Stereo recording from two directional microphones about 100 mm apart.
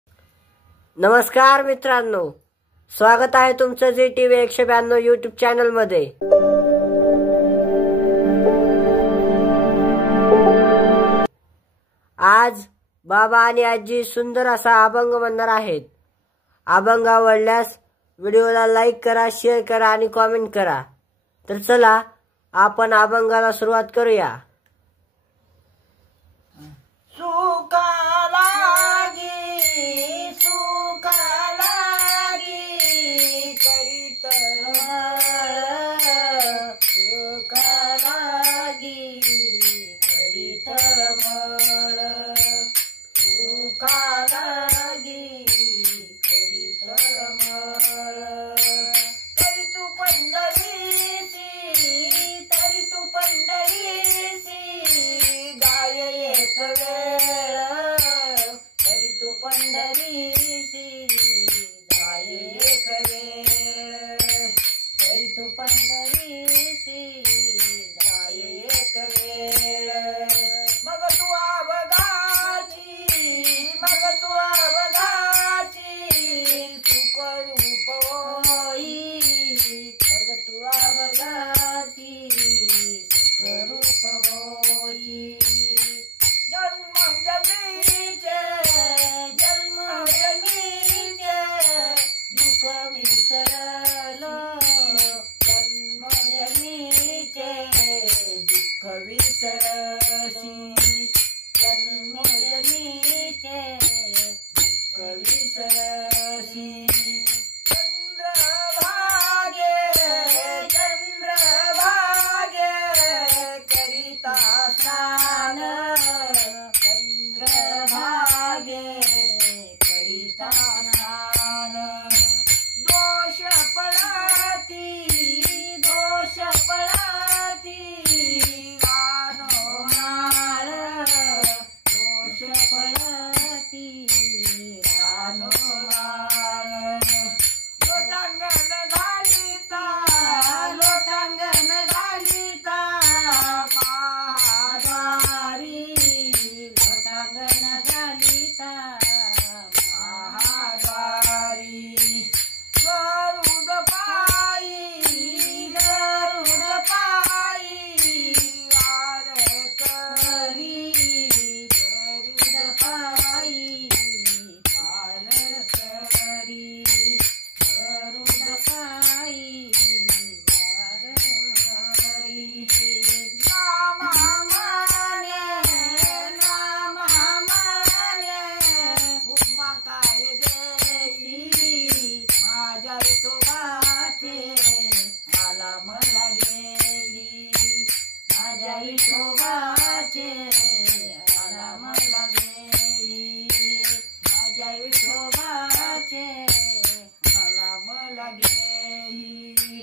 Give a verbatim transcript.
नमस्कार मित्रांनो, स्वागत आहे तुमचं जी टीव्ही एकशे ब्याण्णव यूट्यूब चॅनल मध्ये। आज बाबा आणि आजी सुंदर असा अभंग म्हणणार आहेत। अभंग आवडल्यास व्हिडिओला लाईक करा, शेअर करा आणि कमेंट करा। तर चला आपण अभंगाला सुरुवात करूया।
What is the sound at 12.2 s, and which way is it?
A woman's voice, 20° left (ahead or behind).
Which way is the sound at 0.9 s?
20° left (ahead or behind).